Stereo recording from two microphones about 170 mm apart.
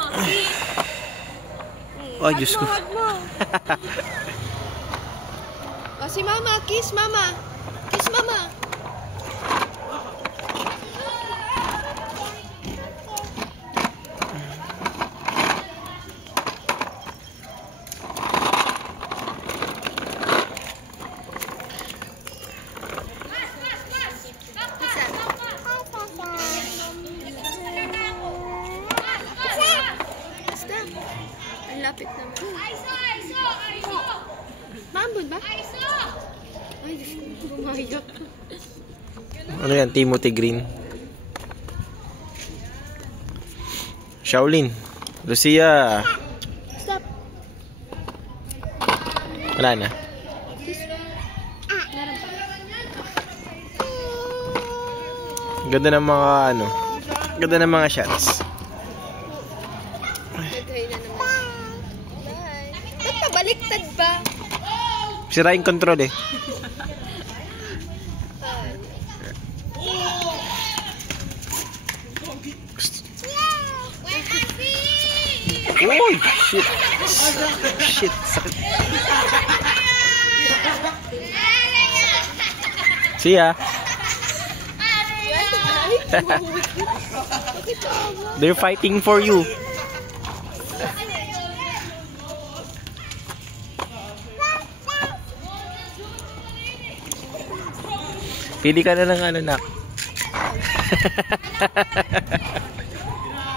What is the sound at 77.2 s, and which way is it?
Speech, 60° left (ahead or behind).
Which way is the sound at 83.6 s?
75° left (ahead or behind).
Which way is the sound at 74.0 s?
80° left.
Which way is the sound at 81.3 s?
60° left (ahead or behind).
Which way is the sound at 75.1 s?
70° left (ahead or behind).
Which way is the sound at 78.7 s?
75° left (ahead or behind).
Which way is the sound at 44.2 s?
10° left (ahead or behind).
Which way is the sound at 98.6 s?
5° left (ahead or behind).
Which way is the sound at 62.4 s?
60° left (ahead or behind).